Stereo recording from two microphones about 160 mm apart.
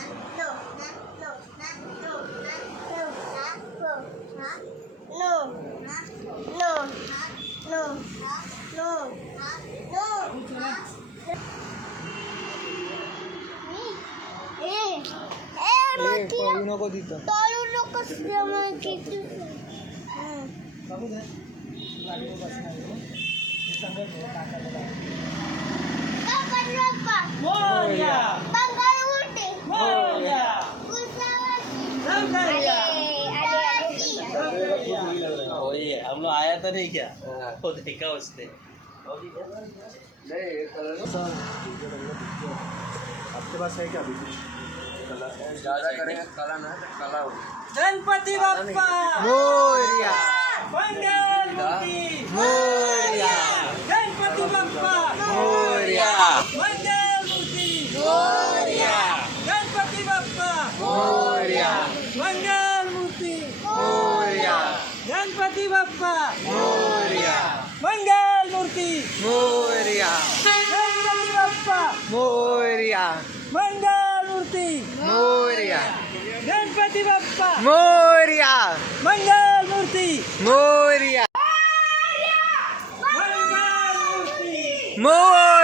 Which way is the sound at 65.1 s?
Centre (ahead or behind).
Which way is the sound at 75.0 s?
70° left (ahead or behind).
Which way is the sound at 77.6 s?
10° left (ahead or behind).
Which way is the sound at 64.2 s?
5° right (ahead or behind).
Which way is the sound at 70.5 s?
35° left (ahead or behind).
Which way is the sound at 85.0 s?
Centre (ahead or behind).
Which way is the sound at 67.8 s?
Centre (ahead or behind).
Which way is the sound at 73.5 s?
15° right (ahead or behind).